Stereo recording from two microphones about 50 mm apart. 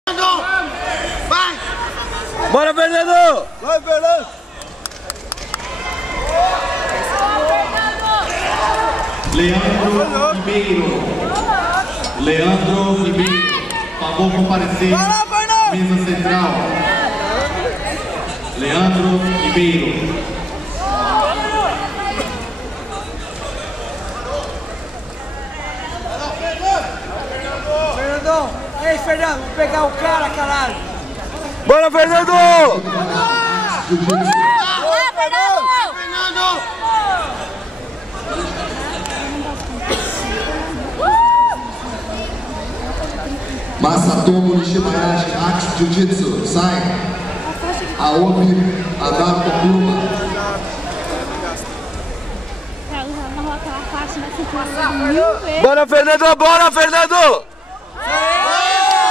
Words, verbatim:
Vai! Bora, Fernando! Vai, Fernando! Leandro Ribeiro. Leandro Ribeiro. Favor comparecer. Mesa central. Leandro Ribeiro. Fernandão, aí Fernando, vou pegar o cara, caralho. Bora, Fernando! Bora, Fernando! Fernando! Masatomo Nishibayashi, Axe Jiu-Jitsu, sai. Aomi Adapta Pluma. Bora, Fernando! Bora, Fernando!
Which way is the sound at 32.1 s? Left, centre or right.
Centre.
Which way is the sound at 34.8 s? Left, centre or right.
Right.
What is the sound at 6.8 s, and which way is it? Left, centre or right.
Run, centre.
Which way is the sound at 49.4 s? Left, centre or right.
Centre.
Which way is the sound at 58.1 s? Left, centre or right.
Left.